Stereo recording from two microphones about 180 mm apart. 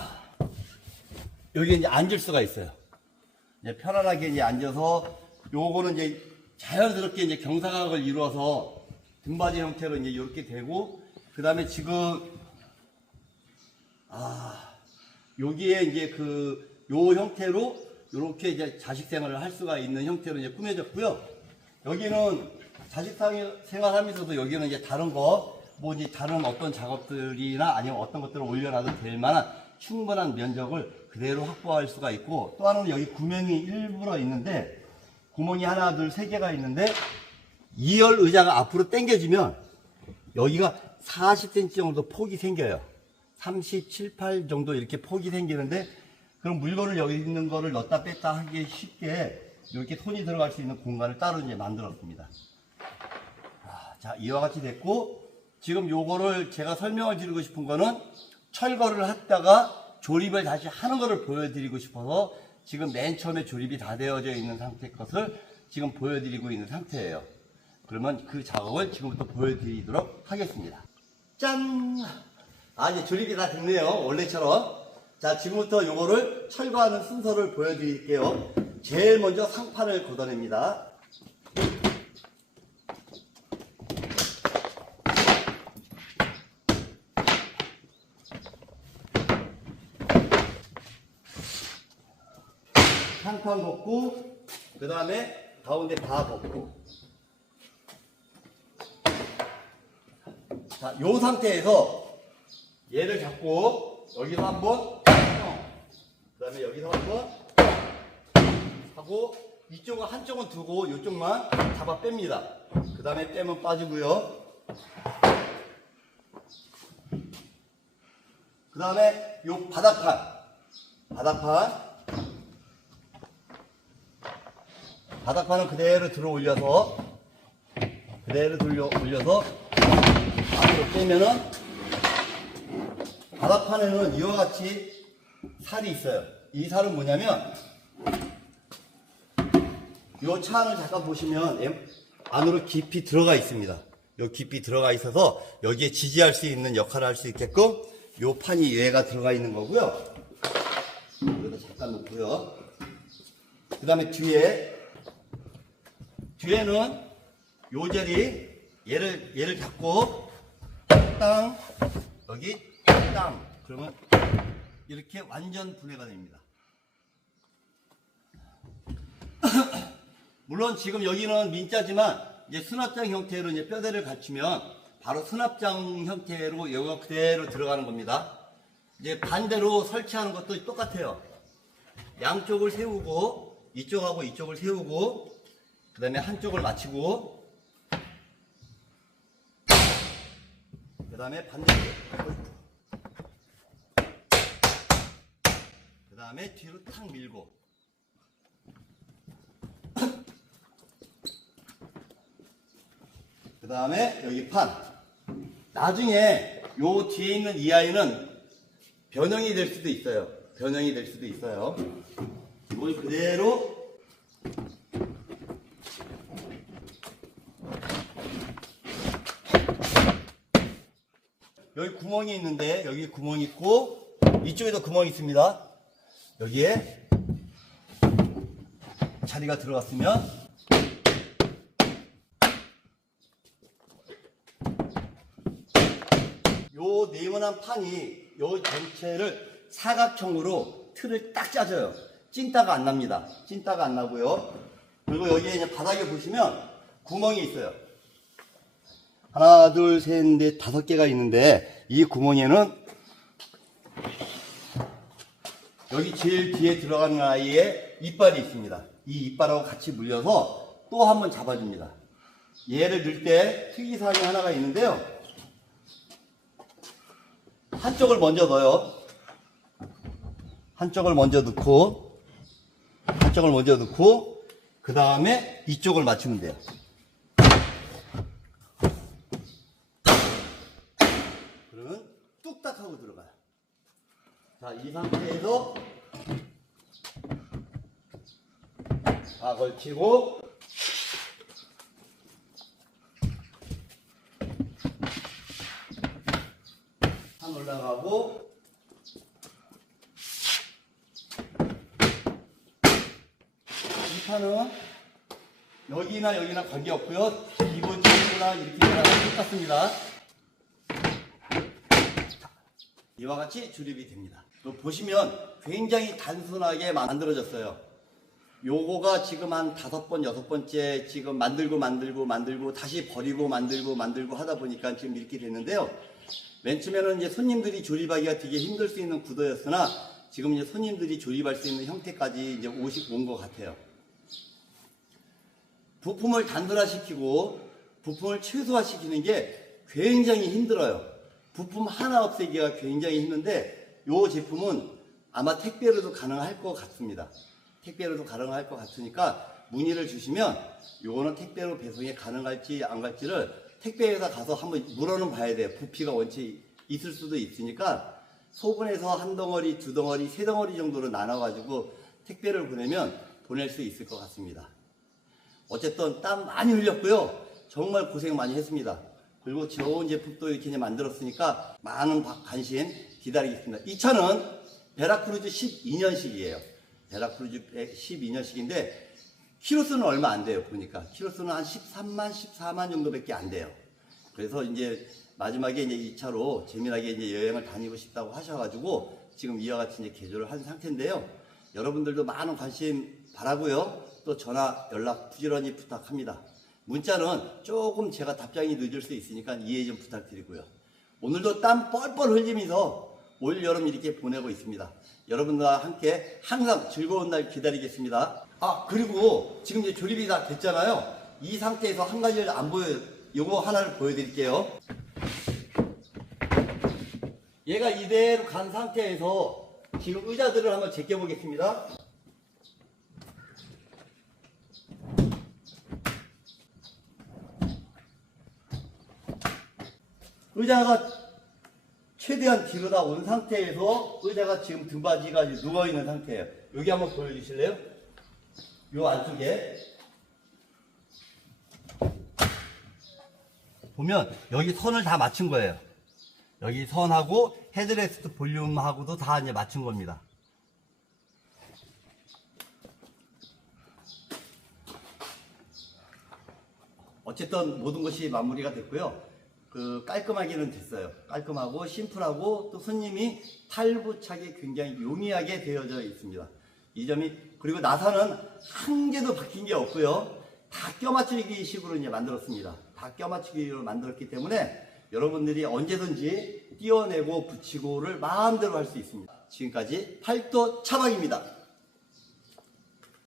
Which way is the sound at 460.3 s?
Centre (ahead or behind).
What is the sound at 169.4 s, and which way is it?
Cough, centre (ahead or behind).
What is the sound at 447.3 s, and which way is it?
A man's voice, 15° left (ahead or behind).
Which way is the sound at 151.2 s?
20° right (ahead or behind).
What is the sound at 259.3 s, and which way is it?
A man's voice, 10° right (ahead or behind).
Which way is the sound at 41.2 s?
5° right (ahead or behind).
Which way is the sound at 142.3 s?
45° right (ahead or behind).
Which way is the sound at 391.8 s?
Centre (ahead or behind).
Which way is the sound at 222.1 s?
5° right (ahead or behind).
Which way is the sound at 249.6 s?
20° right (ahead or behind).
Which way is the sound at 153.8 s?
30° right (ahead or behind).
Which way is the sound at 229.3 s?
Centre (ahead or behind).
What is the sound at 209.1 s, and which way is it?
A man's voice, centre (ahead or behind).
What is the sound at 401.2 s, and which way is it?
A man's voice, centre (ahead or behind).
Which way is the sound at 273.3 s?
40° left (ahead or behind).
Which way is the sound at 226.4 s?
20° left (ahead or behind).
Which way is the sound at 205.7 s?
15° right (ahead or behind).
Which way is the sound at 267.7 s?
Centre (ahead or behind).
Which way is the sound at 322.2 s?
Centre (ahead or behind).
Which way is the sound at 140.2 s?
10° right (ahead or behind).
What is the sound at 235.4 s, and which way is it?
Thunk, centre (ahead or behind).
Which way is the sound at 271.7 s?
30° left (ahead or behind).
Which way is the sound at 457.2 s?
5° right (ahead or behind).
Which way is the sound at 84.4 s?
10° right (ahead or behind).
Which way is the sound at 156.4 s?
Centre (ahead or behind).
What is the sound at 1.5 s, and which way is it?
A man's voice, 35° left (ahead or behind).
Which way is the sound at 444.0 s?
10° left (ahead or behind).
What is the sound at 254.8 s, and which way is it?
Cupboard open or close, 15° left (ahead or behind).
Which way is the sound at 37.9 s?
20° right (ahead or behind).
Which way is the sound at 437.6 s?
Centre (ahead or behind).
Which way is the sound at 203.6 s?
10° right (ahead or behind).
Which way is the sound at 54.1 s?
Centre (ahead or behind).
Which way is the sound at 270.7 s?
15° left (ahead or behind).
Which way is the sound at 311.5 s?
Centre (ahead or behind).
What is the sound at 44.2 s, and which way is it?
A man's voice, centre (ahead or behind).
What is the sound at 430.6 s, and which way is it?
A man's voice, 10° left (ahead or behind).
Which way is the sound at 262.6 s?
Centre (ahead or behind).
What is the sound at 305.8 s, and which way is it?
A man's voice, 5° left (ahead or behind).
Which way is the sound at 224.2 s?
Centre (ahead or behind).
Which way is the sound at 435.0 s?
5° left (ahead or behind).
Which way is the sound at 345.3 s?
5° right (ahead or behind).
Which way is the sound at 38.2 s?
10° right (ahead or behind).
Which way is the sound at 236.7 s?
Centre (ahead or behind).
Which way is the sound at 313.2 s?
5° right (ahead or behind).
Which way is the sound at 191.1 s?
15° left (ahead or behind).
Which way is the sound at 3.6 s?
Centre (ahead or behind).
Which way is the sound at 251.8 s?
15° right (ahead or behind).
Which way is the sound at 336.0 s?
Centre (ahead or behind).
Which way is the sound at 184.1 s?
Centre (ahead or behind).